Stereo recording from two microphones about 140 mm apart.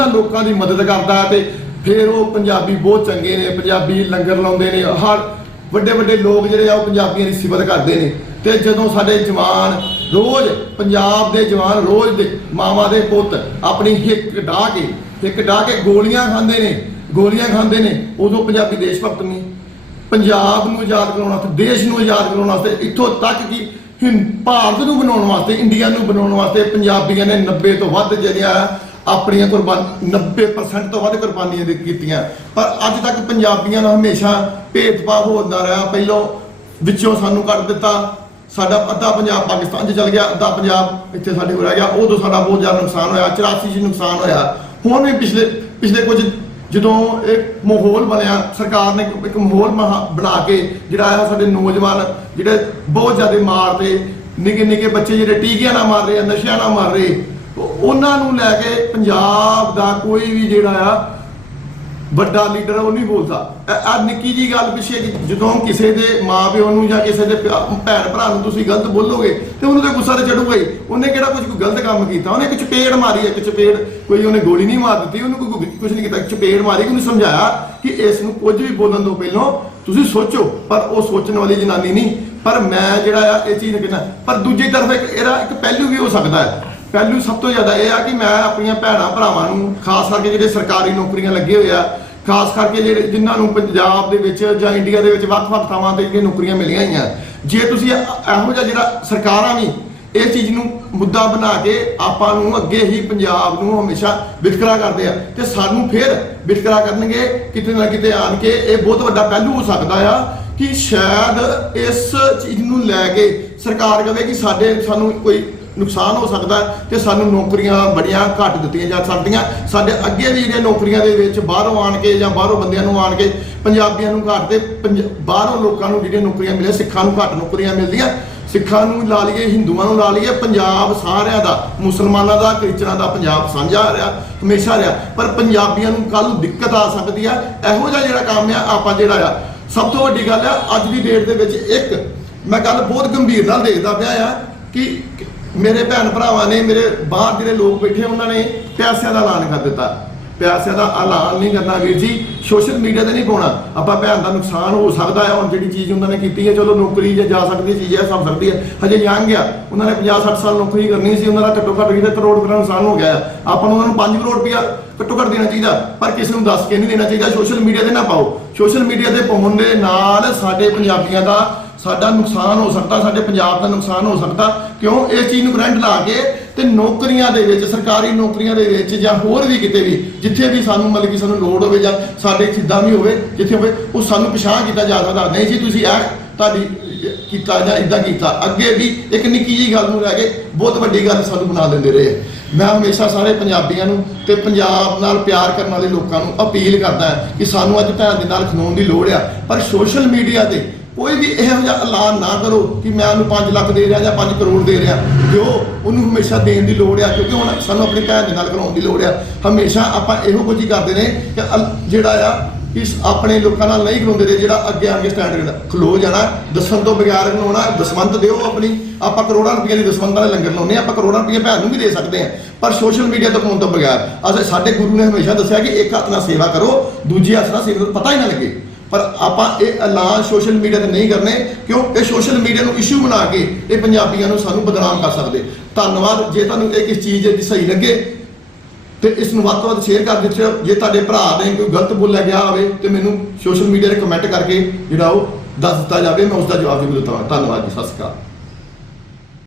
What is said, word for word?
ਲੋਕਾਂ ਦੀ ਮਦਦ ਕਰਦਾ ਤੇ ਫਿਰ ਉਹ ਪੰਜਾਬੀ ਬਹੁਤ ਚੰਗੇ ਨੇ। ਪੰਜਾਬੀ ਲੰਗਰ ਲਾਉਂਦੇ ਨੇ, ਹਰ ਵੱਡੇ ਵੱਡੇ ਲੋਕ ਜਿਹੜੇ ਆ ਉਹ ਪੰਜਾਬੀਆਂ ਦੀ ਸਿਫਤ ਕਰਦੇ ਨੇ। ਤੇ ਜਦੋਂ ਸਾਡੇ ਜਵਾਨ ਰੋਜ਼ ਪੰਜਾਬ ਦੇ ਜਵਾਨ ਰੋਜ਼ ਦੇ ਮਾਵਾਂ ਦੇ ਪੁੱਤ ਆਪਣੀ ਹਿੱਕ ਢਾਹ ਕੇ ਹਿੱਕ ਢਾਹ ਕੇ ਗੋਲੀਆਂ ਖਾਂਦੇ ਨੇ ਗੋਲੀਆਂ ਖਾਂਦੇ ਨੇ ਉਦੋਂ ਪੰਜਾਬੀ ਦੇਸ਼ ਭਗਤ ਨਹੀਂ। ਪੰਜਾਬ ਨੂੰ ਆਜ਼ਾਦ ਕਰਾਉਣ ਵਾਸਤੇ, ਦੇਸ਼ ਨੂੰ ਆਜ਼ਾਦ ਕਰਾਉਣ ਵਾਸਤੇ, ਇੱਥੋਂ ਤੱਕ ਕਿ ਭਾਰਤ ਨੂੰ ਬਣਾਉਣ ਵਾਸਤੇ, ਇੰਡੀਆ ਨੂੰ ਬਣਾਉਣ ਵਾਸਤੇ ਪੰਜਾਬੀਆਂ ਨੇ ਨੱਬੇ ਤੋਂ ਵੱਧ ਜਿਹੜੀਆਂ ਆਪਣੀਆਂ ਕੁਰਬਾਨੀ ਨੱਬੇ ਪਰਸੈਂਟ ਤੋਂ ਵੱਧ ਕੁਰਬਾਨੀਆਂ ਕੀਤੀਆਂ। ਪਰ ਅੱਜ ਤੱਕ ਪੰਜਾਬੀਆਂ ਨਾਲ ਹਮੇਸ਼ਾ ਭੇਦਭਾਵ ਹੁੰਦਾ ਰਿਹਾ। ਪਹਿਲੋਂ ਵਿੱਚੋਂ ਸਾਨੂੰ ਕੱਢ ਦਿੱਤਾ, ਸਾਡਾ ਅੱਧਾ ਪੰਜਾਬ ਪਾਕਿਸਤਾਨ 'ਚ ਚਲ ਗਿਆ, ਅੱਧਾ ਪੰਜਾਬ ਇੱਥੇ ਸਾਡੇ ਕੋਲ ਰਹਿ ਗਿਆ। ਉਦੋਂ ਸਾਡਾ ਬਹੁਤ ਜ਼ਿਆਦਾ ਨੁਕਸਾਨ ਹੋਇਆ, ਚੁਰਾਸੀ 'ਚ ਨੁਕਸਾਨ ਹੋਇਆ। ਹੁਣ ਵੀ ਪਿਛਲੇ ਪਿਛਲੇ ਕੁਝ ਜਦੋਂ ਇੱਕ ਮਾਹੌਲ ਬਣਿਆ, ਸਰਕਾਰ ਨੇ ਇੱਕ ਮਾਹੌਲ ਬਣਾ ਕੇ ਜਿਹੜਾ ਆ ਸਾਡੇ ਨੌਜਵਾਨ ਜਿਹੜੇ ਬਹੁਤ ਜ਼ਿਆਦਾ ਮਾਰ ਤੇ ਨਿੱਕੇ ਨਿੱਕੇ ਬੱਚੇ ਜਿਹੜੇ ਟੀਕਿਆਂ ਨਾਲ ਮਾਰ ਰਹੇ ਆ, ਨਸ਼ਿਆਂ ਨਾਲ ਮਾਰ ਰਹੇ, ਉਹਨਾਂ ਨੂੰ ਲੈ ਕੇ ਪੰਜਾਬ ਦਾ ਕੋਈ ਵੀ ਜਿਹੜਾ ਆ ਵੱਡਾ ਲੀਡਰ ਉਹ ਨਹੀਂ ਬੋਲਦਾ। ਆ ਨਿੱਕੀ ਜੀ ਗੱਲ ਪਿੱਛੇ ਜਦੋਂ ਕਿਸੇ ਦੇ ਮਾਂ ਪਿਓ ਨੂੰ ਜਾਂ ਕਿਸੇ ਦੇ ਭੈਣ ਭਰਾ ਨੂੰ ਤੁਸੀਂ ਗਲਤ ਬੋਲੋਗੇ ਤੇ ਉਹਨੂੰ ਤੇ ਗੁੱਸਾ ਤੇ ਚੜੂਗਾ ਹੀ। ਉਹਨੇ ਕਿਹੜਾ ਕੁਝ ਕੋਈ ਗਲਤ ਕੰਮ ਕੀਤਾ? ਉਹਨੇ ਇੱਕ ਚਪੇੜ ਮਾਰੀ, ਇੱਕ ਚਪੇੜ, ਕੋਈ ਉਹਨੇ ਗੋਲੀ ਨਹੀਂ ਮਾਰ ਦਿੱਤੀ, ਉਹਨੂੰ ਕੋਈ ਕੁਝ ਨਹੀਂ ਕੀਤਾ, ਚਪੇੜ ਮਾਰੀ। ਉਹਨੂੰ ਸਮਝਾਇਆ ਕਿ ਇਸ ਨੂੰ ਕੁਝ ਵੀ ਬੋਲਣ ਤੋਂ ਪਹਿਲਾਂ ਤੁਸੀਂ ਸੋਚੋ, ਪਰ ਉਹ ਸੋਚਣ ਵਾਲੀ ਜਨਾਨੀ ਨਹੀਂ। ਪਰ ਮੈਂ ਜਿਹੜਾ ਆ ਇਹ ਚੀਜ਼ ਕਹਿੰਦਾ, ਪਰ ਦੂਜੀ ਤਰਫ ਇੱਕ ਇਹਦਾ ਇੱਕ ਪਹਿਲੂ ਵੀ ਹੋ ਸਕਦਾ ਹੈ। ਪਹਿਲੂ ਸਭ ਤੋਂ ਜ਼ਿਆਦਾ ਇਹ ਆ ਕਿ ਮੈਂ ਆਪਣੀਆਂ ਭੈਣਾਂ ਭਰਾਵਾਂ ਨੂੰ, ਖਾਸ ਕਰਕੇ ਜਿਹੜੇ ਸਰਕਾਰੀ ਨੌਕਰੀਆਂ ਲੱਗੇ ਹੋਏ ਆ, ਖਾਸ ਕਰਕੇ ਜਿਹੜੇ ਜਿਨ੍ਹਾਂ ਨੂੰ ਪੰਜਾਬ ਦੇ ਵਿੱਚ ਜਾਂ ਇੰਡੀਆ ਦੇ ਵਿੱਚ ਵੱਖ-ਵੱਖ ਥਾਵਾਂ ਤੇ ਜਿਹੜੀਆਂ ਨੌਕਰੀਆਂ ਮਿਲੀਆਂ ਹੋਈਆਂ, ਜੇ ਤੁਸੀਂ ਇਹੋ ਜਿਹਾ ਜਿਹੜਾ ਸਰਕਾਰਾਂ ਵੀ ਇਸ ਚੀਜ਼ ਨੂੰ ਮੁੱਦਾ ਬਣਾ ਕੇ ਆਪਾਂ ਨੂੰ ਅੱਗੇ ਹੀ ਪੰਜਾਬ ਨੂੰ ਹਮੇਸ਼ਾ ਵਿਤਕਰਾ ਕਰਦੇ ਆ ਤੇ ਸਾਨੂੰ ਫਿਰ ਵਿਤਕਰਾ ਕਰਨਗੇ ਕਿਤੇ ਨਾ ਕਿਤੇ ਆਣ ਕੇ। ਇਹ ਬਹੁਤ ਵੱਡਾ ਪਹਿਲੂ ਹੋ ਸਕਦਾ ਆ ਕਿ ਸ਼ਾਇਦ ਇਸ ਚੀਜ਼ ਨੂੰ ਲੈ ਕੇ ਸਰਕਾਰ ਕਹੇ ਕਿ ਸਾਡੇ ਸਾਨੂੰ ਕੋਈ ਨੁਕਸਾਨ ਹੋ ਸਕਦਾ ਤੇ ਸਾਨੂੰ ਨੌਕਰੀਆਂ ਬੜੀਆਂ ਘੱਟ ਦਿੱਤੀਆਂ ਜਾ ਸਕਦੀਆਂ। ਸਾਡੇ ਅੱਗੇ ਵੀ ਜਿਹੜੀਆਂ ਨੌਕਰੀਆਂ ਦੇ ਵਿੱਚ ਬਾਹਰੋਂ ਆਣ ਕੇ ਜਾਂ ਬਾਹਰੋਂ ਬੰਦਿਆਂ ਨੂੰ ਆਣ ਕੇ ਪੰਜਾਬੀਆਂ ਨੂੰ ਘੱਟ ਤੇ ਬਾਹਰੋਂ ਲੋਕਾਂ ਨੂੰ ਜਿਹੜੀਆਂ ਨੌਕਰੀਆਂ ਮਿਲੀਆਂ, ਸਿੱਖਾਂ ਨੂੰ ਘੱਟ ਨੌਕਰੀਆਂ ਮਿਲਦੀਆਂ। ਸਿੱਖਾਂ ਨੂੰ ਲਾ ਲਈਏ, ਹਿੰਦੂਆਂ ਨੂੰ ਲਾ ਲਈਏ, ਪੰਜਾਬ ਸਾਰਿਆਂ ਦਾ, ਮੁਸਲਮਾਨਾਂ ਦਾ, ਕ੍ਰਿਸਚਨਾਂ ਦਾ ਪੰਜਾਬ ਸਾਂਝਾ ਰਿਹਾ, ਹਮੇਸ਼ਾ ਰਿਹਾ। ਪਰ ਪੰਜਾਬੀਆਂ ਨੂੰ ਕੱਲ੍ਹ ਨੂੰ ਦਿੱਕਤ ਆ ਸਕਦੀ ਆ। ਇਹੋ ਜਿਹਾ ਜਿਹੜਾ ਕੰਮ ਆ ਆਪਾਂ ਜਿਹੜਾ ਆ, ਸਭ ਤੋਂ ਵੱਡੀ ਗੱਲ ਆ ਅੱਜ ਦੀ ਡੇਟ ਦੇ ਵਿੱਚ ਇੱਕ ਮੈਂ ਗੱਲ ਬਹੁਤ ਗੰਭੀਰ ਨਾਲ ਦੇਖਦਾ ਪਿਆ ਆ ਕਿ ਮੇਰੇ ਭੈਣ ਭਰਾਵਾਂ ਨੇ, ਮੇਰੇ ਬਾਹਰ ਜਿਹੜੇ ਲੋਕ ਬੈਠੇ ਉਹਨਾਂ ਨੇ ਪੈਸਿਆਂ ਦਾ ਐਲਾਨ ਕਰ ਦਿੱਤਾ। ਪੈਸਿਆਂ ਦਾ ਐਲਾਨ ਨਹੀਂ ਕਰਨਾ ਵੀਰ ਜੀ, ਸੋਸ਼ਲ ਮੀਡੀਆ ਤੇ ਨਹੀਂ ਪਾਉਣਾ। ਆਪਾਂ ਭੈਣ ਦਾ ਨੁਕਸਾਨ ਹੋ ਸਕਦਾ ਹੈ। ਹੁਣ ਜਿਹੜੀ ਚੀਜ਼ ਉਹਨਾਂ ਨੇ ਕੀਤੀ ਹੈ, ਚਲੋ ਨੌਕਰੀ ਜੇ ਜਾ ਸਕਦੀ ਚੀਜ਼ ਹੈ, ਸਭ ਸਕਦੀ ਹੈ। ਹਜੇ ਯੰਗ ਆ, ਉਹਨਾਂ ਨੇ ਪੰਜਾਹ ਸੱਠ ਸਾਲ ਨੌਕਰੀ ਕਰਨੀ ਸੀ, ਉਹਨਾਂ ਦਾ ਘੱਟੋ ਘੱਟ ਵੀ ਕਰੋੜ ਰੁਪਏ ਦਾ ਨੁਕਸਾਨ ਹੋ ਗਿਆ। ਆਪਾਂ ਨੂੰ ਉਹਨਾਂ ਨੂੰ ਪੰਜ ਕਰੋੜ ਰੁਪਇਆ ਘੱਟੋ ਘੱਟ ਦੇਣਾ ਚਾਹੀਦਾ, ਪਰ ਕਿਸੇ ਨੂੰ ਦੱਸ ਕੇ ਨਹੀਂ ਦੇਣਾ ਚਾਹੀਦਾ। ਸੋਸ਼ਲ ਮੀਡੀਆ ਤੇ ਨਾ ਪਾਓ। ਸੋਸ਼ਲ ਮੀਡੀਆ ਤੇ ਪਾਉਣ ਦੇ ਨਾਲ ਸਾਡੇ ਪੰਜਾਬੀਆਂ ਦਾ, ਸਾਡਾ ਨੁਕਸਾਨ ਹੋ ਸਕਦਾ, ਸਾਡੇ ਪੰਜਾਬ ਦਾ ਨੁਕਸਾਨ ਹੋ ਸਕਦਾ। ਕਿਉਂ? ਇਸ ਚੀਜ਼ ਨੂੰ ਕਰੰਟ ਲਾ ਕੇ ਤੇ ਨੌਕਰੀਆਂ ਦੇ ਵਿੱਚ, ਸਰਕਾਰੀ ਨੌਕਰੀਆਂ ਦੇ ਵਿੱਚ ਜਾਂ ਹੋਰ ਵੀ ਕਿਤੇ ਵੀ ਜਿੱਥੇ ਵੀ ਸਾਨੂੰ ਮਤਲਬ ਕਿ ਸਾਨੂੰ ਲੋੜ ਹੋਵੇ ਜਾਂ ਸਾਡੇ ਸਿੱਧਾ ਵੀ ਹੋਵੇ ਜਿੱਥੇ ਹੋਵੇ, ਉਹ ਸਾਨੂੰ ਪਛਾਣ ਕੀਤਾ ਜਾ ਸਕਦਾ। ਨਹੀਂ ਜੀ ਤੁਸੀਂ ਇਹ ਤੁਹਾਡੀ ਕੀਤਾ ਜਾਂ ਇੱਦਾਂ ਕੀਤਾ। ਅੱਗੇ ਵੀ ਇੱਕ ਨਿੱਕੀ ਜਿਹੀ ਗੱਲ ਨੂੰ ਲੈ ਕੇ ਬਹੁਤ ਵੱਡੀ ਗੱਲ ਸਾਨੂੰ ਬਣਾ ਦਿੰਦੇ ਰਹੇ। ਮੈਂ ਹਮੇਸ਼ਾ ਸਾਰੇ ਪੰਜਾਬੀਆਂ ਨੂੰ ਤੇ ਪੰਜਾਬ ਨਾਲ ਪਿਆਰ ਕਰਨ ਵਾਲੇ ਲੋਕਾਂ ਨੂੰ ਅਪੀਲ ਕਰਦਾ ਕਿ ਸਾਨੂੰ ਅੱਜ ਭੈਣ ਦੇ ਨਾਲ ਖਲੋਣ ਦੀ ਲੋੜ ਆ, ਪਰ ਸੋਸ਼ਲ ਮੀਡੀਆ ਤੇ ਕੋਈ ਵੀ ਇਹੋ ਜਿਹਾ ਐਲਾਨ ਨਾ ਕਰੋ ਕਿ ਮੈਂ ਉਹਨੂੰ ਪੰਜ ਲੱਖ ਦੇ ਰਿਹਾ ਜਾਂ ਪੰਜ ਕਰੋੜ ਦੇ ਰਿਹਾ। ਜੋ ਉਹਨੂੰ ਹਮੇਸ਼ਾ ਦੇਣ ਦੀ ਲੋੜ ਆ, ਕਿਉਂਕਿ ਹੁਣ ਸਾਨੂੰ ਆਪਣੀ ਭੈਣ ਦੇ ਨਾਲ ਖਲੋਣ ਦੀ ਲੋੜ ਆ। ਹਮੇਸ਼ਾ ਆਪਾਂ ਇਹੋ ਕੁਝ ਹੀ ਕਰਦੇ ਨੇ ਕਿ ਜਿਹੜਾ ਆ ਇਸ ਆਪਣੇ ਲੋਕਾਂ ਨਾਲ ਨਹੀਂ ਖਲੋਂਦੇ ਰਹੇ। ਜਿਹੜਾ ਅੱਗੇ ਆ ਕੇ ਸਟੈਂਡ ਖਲੋ ਜਾਣਾ, ਦੱਸਣ ਤੋਂ ਬਗੈਰ ਖਲੋਣਾ, ਦਸਵੰਧ ਦਿਓ ਆਪਣੀ। ਆਪਾਂ ਕਰੋੜਾਂ ਰੁਪਈਏ ਦੀ ਦਸਵੰਧਾਂ ਦੇ ਲੰਗਰ ਲਾਉਂਦੇ, ਆਪਾਂ ਕਰੋੜਾਂ ਰੁਪਈਏ ਭੈਣ ਨੂੰ ਵੀ ਦੇ ਸਕਦੇ ਹਾਂ, ਪਰ ਸੋਸ਼ਲ ਮੀਡੀਆ ਤੋਂ ਪਾਉਣ ਤੋਂ ਬਗੈਰ। ਅਸੀਂ ਸਾਡੇ ਗੁਰੂ ਨੇ ਹਮੇਸ਼ਾ ਦੱਸਿਆ ਕਿ ਇੱਕ ਹੱਥ ਨਾਲ ਸੇਵਾ ਕਰੋ, ਦੂਜੇ ਹੱਥ ਨਾਲ ਸੇਵਾ ਪਤਾ ਹੀ ਨਾ ਲੱਗੇ। ਪਰ ਆਪਾਂ ਇਹ ਐਲਾਨ ਸੋਸ਼ਲ ਮੀਡੀਆ ਤੇ ਨਹੀਂ ਕਰਨੇ, ਕਿਉਂ? ਇਹ ਸੋਸ਼ਲ ਮੀਡੀਆ ਨੂੰ ਇਸ਼ੂ ਬਣਾ ਕੇ ਇਹ ਪੰਜਾਬੀਆਂ ਨੂੰ ਸਾਨੂੰ ਬਦਨਾਮ ਕਰ ਸਕਦੇ। ਧੰਨਵਾਦ। ਜੇ ਤੁਹਾਨੂੰ ਇਹ ਕਿਸ ਚੀਜ਼ ਦੀ ਸਹੀ ਲੱਗੇ ਤੇ ਇਸ ਨੂੰ ਵੱਧ ਤੋਂ ਵੱਧ ਸ਼ੇਅਰ ਕਰ ਦਿੱਤੇ। ਜੇ ਤੁਹਾਡੇ ਭਰਾ ਨੇ ਕੋਈ ਗਲਤ ਬੋਲਿਆ ਗਿਆ ਹੋਵੇ ਤੇ ਮੈਨੂੰ ਸੋਸ਼ਲ ਮੀਡੀਆ ਤੇ ਕਮੈਂਟ ਕਰਕੇ ਜਿਹੜਾ ਉਹ ਦੱਸ ਦਿੱਤਾ ਜਾਵੇ, ਮੈਂ ਉਸ ਦਾ ਜਵਾਬ ਜ਼ਰੂਰ ਦਿੱਤਾ। ਧੰਨਵਾਦ ਜੀ, ਸਤਿ ਸ਼੍ਰੀ ਅਕਾਲ।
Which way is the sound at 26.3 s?
15° left (ahead or behind).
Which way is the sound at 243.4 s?
10° left (ahead or behind).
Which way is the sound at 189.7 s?
35° left (ahead or behind).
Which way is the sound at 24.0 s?
15° left (ahead or behind).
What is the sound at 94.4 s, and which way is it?
A man's voice, 10° left (ahead or behind).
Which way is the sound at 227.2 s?
10° left (ahead or behind).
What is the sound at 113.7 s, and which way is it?
A man's voice, 5° left (ahead or behind).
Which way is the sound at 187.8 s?
10° left (ahead or behind).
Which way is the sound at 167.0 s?
10° left (ahead or behind).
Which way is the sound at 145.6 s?
Centre (ahead or behind).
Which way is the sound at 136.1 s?
5° left (ahead or behind).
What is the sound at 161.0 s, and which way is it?
A man's voice, 10° left (ahead or behind).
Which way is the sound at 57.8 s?
10° left (ahead or behind).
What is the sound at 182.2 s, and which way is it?
A man's voice, 10° left (ahead or behind).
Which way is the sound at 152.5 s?
10° left (ahead or behind).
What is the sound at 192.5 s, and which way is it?
A man's voice, 10° left (ahead or behind).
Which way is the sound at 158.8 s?
10° left (ahead or behind).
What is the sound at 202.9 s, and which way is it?
A man's voice, 5° left (ahead or behind).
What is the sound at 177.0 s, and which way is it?
A man's voice, 10° left (ahead or behind).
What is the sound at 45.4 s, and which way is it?
A man's voice, 10° left (ahead or behind).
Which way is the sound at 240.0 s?
10° left (ahead or behind).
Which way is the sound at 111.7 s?
5° left (ahead or behind).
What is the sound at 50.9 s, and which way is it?
A man's voice, 10° left (ahead or behind).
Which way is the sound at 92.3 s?
10° left (ahead or behind).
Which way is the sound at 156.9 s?
10° left (ahead or behind).